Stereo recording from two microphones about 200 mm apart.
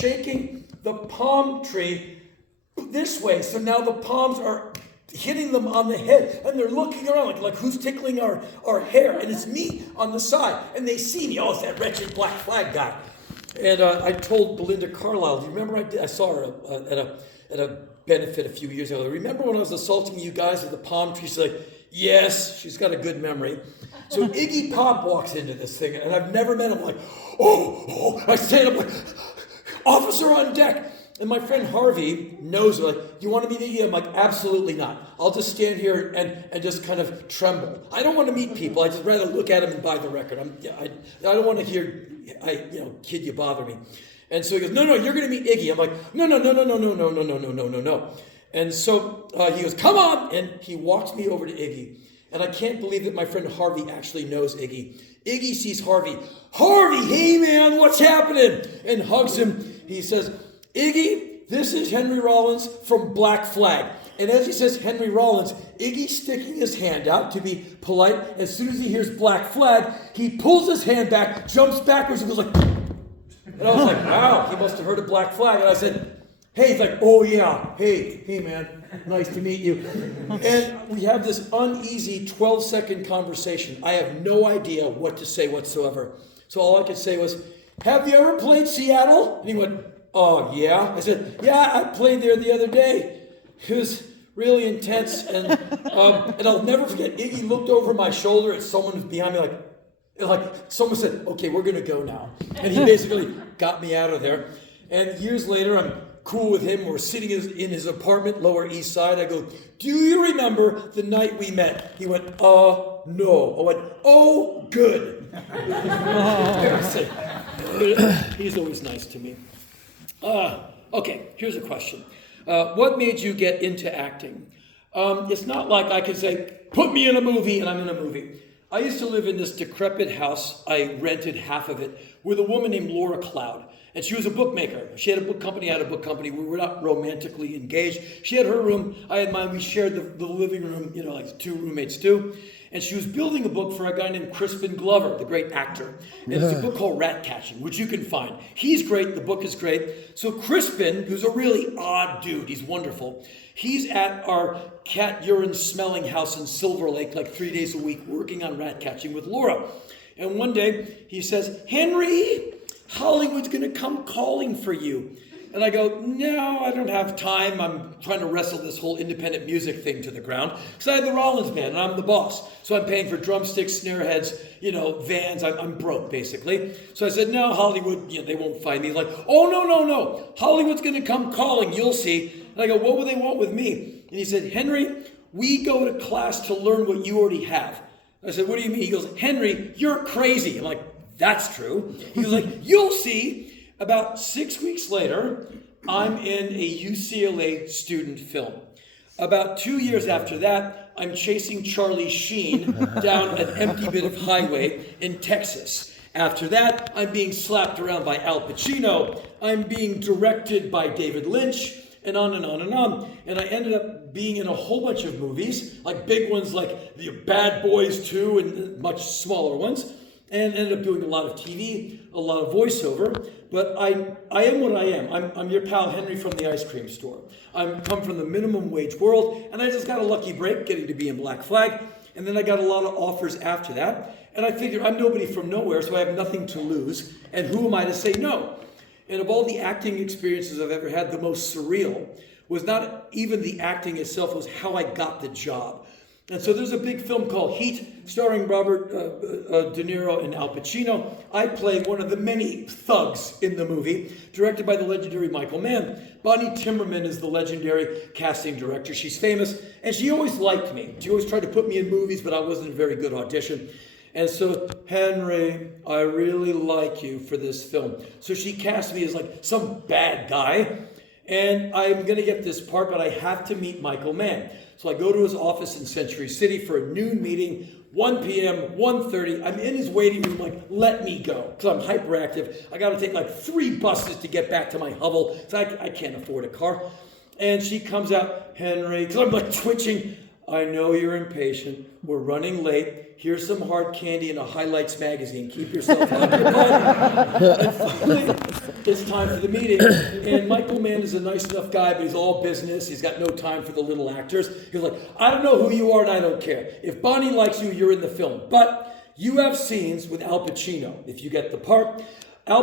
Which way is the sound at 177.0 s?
25° right (ahead or behind).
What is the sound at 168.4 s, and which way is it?
A man's voice, 25° right (ahead or behind).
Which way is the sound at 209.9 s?
75° right (ahead or behind).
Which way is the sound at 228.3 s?
15° right (ahead or behind).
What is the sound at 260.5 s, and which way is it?
A man's voice, 70° right (ahead or behind).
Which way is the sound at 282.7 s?
70° right (ahead or behind).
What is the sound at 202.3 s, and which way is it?
A man's voice, 25° right (ahead or behind).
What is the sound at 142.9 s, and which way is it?
A man's voice, 25° right (ahead or behind).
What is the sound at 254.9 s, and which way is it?
A man's voice, 65° right (ahead or behind).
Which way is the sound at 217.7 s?
80° right.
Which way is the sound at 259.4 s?
20° right (ahead or behind).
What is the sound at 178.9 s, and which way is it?
Speech, 25° right (ahead or behind).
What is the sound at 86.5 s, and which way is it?
A man's voice, 20° right (ahead or behind).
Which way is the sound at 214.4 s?
25° right (ahead or behind).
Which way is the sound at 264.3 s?
70° right (ahead or behind).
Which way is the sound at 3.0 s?
15° right (ahead or behind).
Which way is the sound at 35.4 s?
15° right (ahead or behind).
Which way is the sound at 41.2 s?
15° right (ahead or behind).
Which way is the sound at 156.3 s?
25° right (ahead or behind).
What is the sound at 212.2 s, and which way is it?
A man's voice, 75° right (ahead or behind).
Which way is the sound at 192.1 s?
25° right (ahead or behind).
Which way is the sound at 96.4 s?
20° right (ahead or behind).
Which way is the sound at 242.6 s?
15° right (ahead or behind).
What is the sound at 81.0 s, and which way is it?
A man's voice, 20° right (ahead or behind).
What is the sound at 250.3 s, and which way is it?
A man's voice, 20° right (ahead or behind).